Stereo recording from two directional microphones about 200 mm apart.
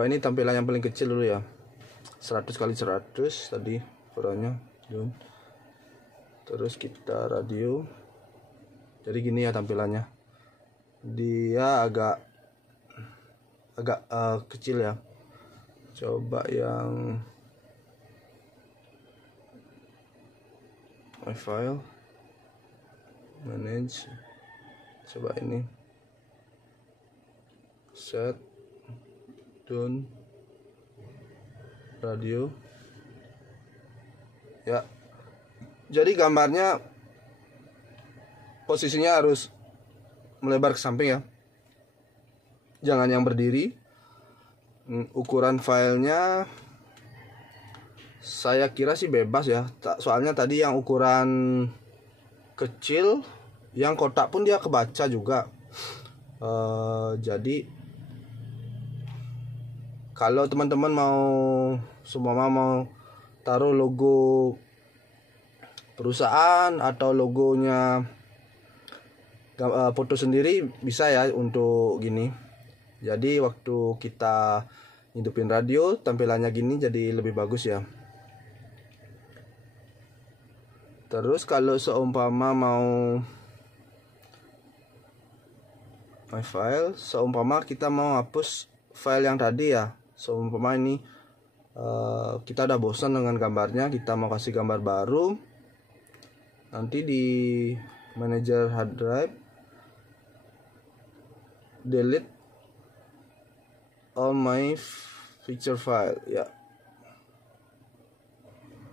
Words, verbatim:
Ini tampilan yang paling kecil dulu ya, seratus kali seratus tadi ukurannya. Terus kita radio. Jadi gini ya tampilannya. Dia agak agak uh, kecil ya. Coba yang My file, manage, coba ini, set, done, radio, ya. Jadi gambarnya posisinya harus melebar ke samping ya, jangan yang berdiri. Ukuran filenya saya kira sih bebas ya, soalnya tadi yang ukuran kecil, yang kotak pun dia kebaca juga. Uh, jadi kalau teman-teman mau semua mau taruh logo perusahaan atau logonya uh, foto sendiri bisa ya untuk gini. Jadi waktu kita hidupin radio tampilannya gini jadi lebih bagus ya. Terus kalau seumpama mau My file, seumpama kita mau hapus file yang tadi ya, seumpama ini uh, kita udah bosan dengan gambarnya, kita mau kasih gambar baru, nanti di manager hard drive, delete all my picture file ya.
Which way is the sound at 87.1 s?
15° left (ahead or behind).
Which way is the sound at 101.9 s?
20° left (ahead or behind).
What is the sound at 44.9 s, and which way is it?
Speech, 15° left (ahead or behind).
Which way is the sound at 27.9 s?
15° left (ahead or behind).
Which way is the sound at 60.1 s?
15° left (ahead or behind).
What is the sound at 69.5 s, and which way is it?
Speech, 20° left (ahead or behind).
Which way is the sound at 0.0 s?
15° left (ahead or behind).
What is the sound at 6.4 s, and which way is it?
Speech, 15° left (ahead or behind).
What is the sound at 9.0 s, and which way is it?
Speech, 20° left (ahead or behind).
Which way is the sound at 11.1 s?
15° left (ahead or behind).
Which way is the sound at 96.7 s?
15° left (ahead or behind).